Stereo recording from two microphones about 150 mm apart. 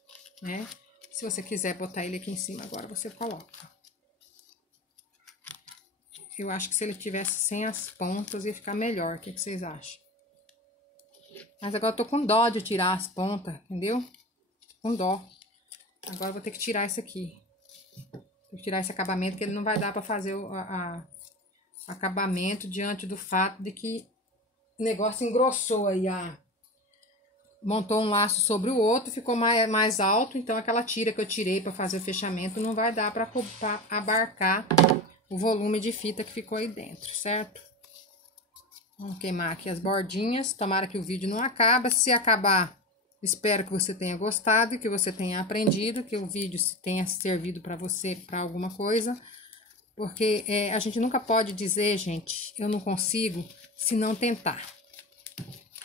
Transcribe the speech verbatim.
né? Se você quiser botar ele aqui em cima agora, você coloca. Eu acho que se ele tivesse sem as pontas, ia ficar melhor. O que, que vocês acham? Mas agora eu tô com dó de tirar as pontas, entendeu? Com dó. Agora eu vou ter que tirar isso aqui. Vou tirar esse acabamento, que ele não vai dar pra fazer o a, a, acabamento diante do fato de que o negócio engrossou aí. A, montou um laço sobre o outro, ficou mais, mais alto. Então, aquela tira que eu tirei pra fazer o fechamento não vai dar pra, pra abarcar o volume de fita que ficou aí dentro, certo? Vamos queimar aqui as bordinhas. Tomara que o vídeo não acabe. Se acabar, espero que você tenha gostado, que você tenha aprendido, que o vídeo tenha servido para você para alguma coisa. Porque é, a gente nunca pode dizer, gente, eu não consigo, se não tentar.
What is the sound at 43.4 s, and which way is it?
Speech, 50° left (ahead or behind).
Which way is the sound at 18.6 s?
45° left (ahead or behind).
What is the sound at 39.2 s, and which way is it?
Speech, 65° left (ahead or behind).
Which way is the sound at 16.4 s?
55° left (ahead or behind).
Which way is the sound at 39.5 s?
40° left (ahead or behind).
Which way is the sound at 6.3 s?
55° left (ahead or behind).